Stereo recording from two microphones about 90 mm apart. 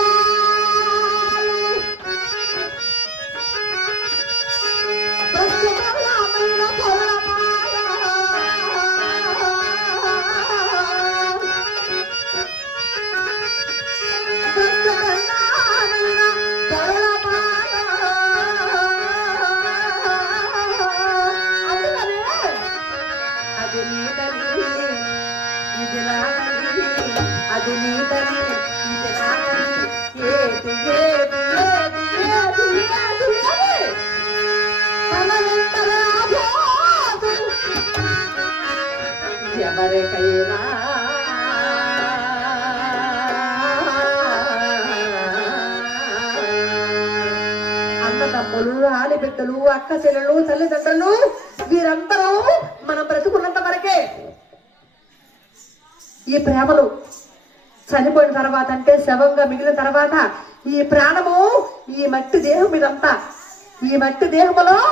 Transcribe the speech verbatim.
ఎవరికైనా అన్నదమ్ములు, ఆడబిడ్డలు, అక్క చెల్లెలు, తల్లిదండ్రులు వీరందరూ మనం బ్రతుకున్నంత వరకే. ఈ ప్రేమలు చనిపోయిన తర్వాత అంటే శవంగా మిగిలిన తర్వాత ఈ ప్రాణము ఈ మట్టి దేహం ఇదంతా ఈ మట్టి దేహములో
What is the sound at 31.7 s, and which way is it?
Music, 15° right (ahead or behind).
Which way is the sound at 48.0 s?
40° left (ahead or behind).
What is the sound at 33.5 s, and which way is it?
Music, 30° left (ahead or behind).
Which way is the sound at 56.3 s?
25° left (ahead or behind).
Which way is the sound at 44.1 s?
40° left (ahead or behind).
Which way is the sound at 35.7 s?
30° left (ahead or behind).